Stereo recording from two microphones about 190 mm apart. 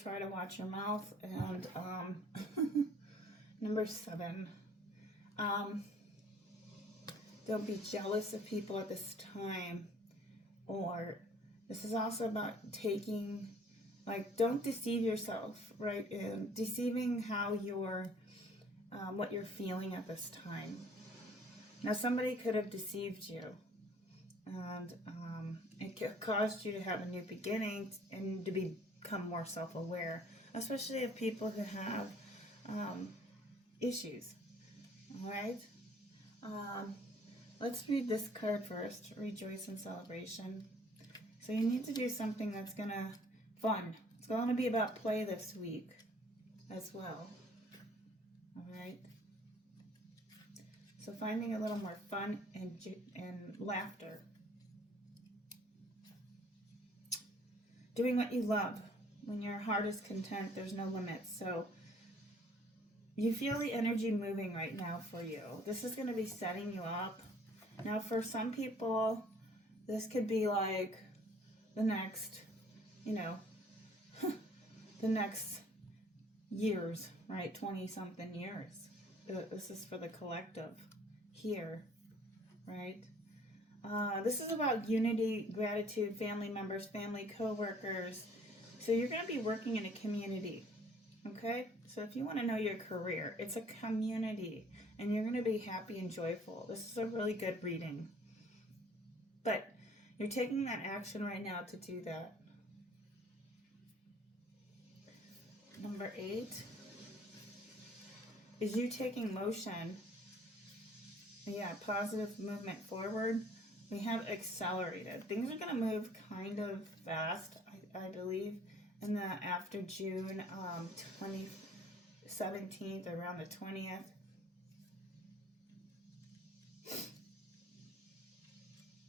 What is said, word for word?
Try to watch your mouth. And um, number seven, um, don't be jealous of people at this time. Or this is also about taking, like, don't deceive yourself, right? And deceiving how you're, um, what you're feeling at this time. Now, somebody could have deceived you, and um, it caused you to have a new beginning and to become more self-aware, especially of people who have um, issues, all right? Um, let's read this card first, Rejoice and Celebration. So you need to do something that's going to, fun. It's going to be about play this week as well, all right? So finding a little more fun and, and laughter. Doing what you love. When your heart is content, there's no limits. So you feel the energy moving right now for you. This is going to be setting you up. Now for some people, this could be like the next, you know, the next years, right? twenty something years. This is for the collective here, right? Uh, this is about unity, gratitude, family members, family co-workers. So you're going to be working in a community, okay? So if you want to know your career, it's a community, and you're going to be happy and joyful. This is a really good reading. But you're taking that action right now to do that. Number eight is you taking motion. Yeah, positive movement forward. We have accelerated. Things are going to move kind of fast, I, I believe, in the after June um, twenty seventeenth, around the twentieth.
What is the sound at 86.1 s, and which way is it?
Speech, 35° left (ahead or behind).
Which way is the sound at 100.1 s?
35° left (ahead or behind).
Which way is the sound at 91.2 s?
35° left (ahead or behind).